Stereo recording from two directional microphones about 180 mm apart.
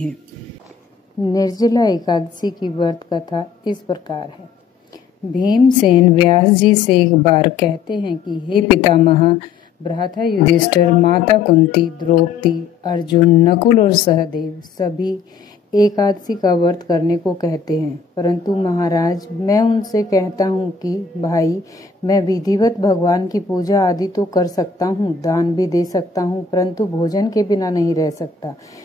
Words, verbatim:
निर्जला एकादशी की व्रत कथा इस प्रकार है। भीमसेन व्यास जी से एक बार कहते हैं कि हे पितामह, भ्राता युधिष्ठिर, माता कुंती, द्रौपदी, अर्जुन, नकुल और सहदेव सभी एकादशी का व्रत करने को कहते हैं, परंतु महाराज मैं उनसे कहता हूँ कि भाई मैं विधिवत भगवान की पूजा आदि तो कर सकता हूँ, दान भी दे सकता हूँ, परंतु भोजन के बिना नहीं रह सकता।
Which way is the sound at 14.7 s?
20° left (ahead or behind).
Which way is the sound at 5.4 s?
25° left (ahead or behind).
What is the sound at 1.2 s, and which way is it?
A woman's voice, 20° left (ahead or behind).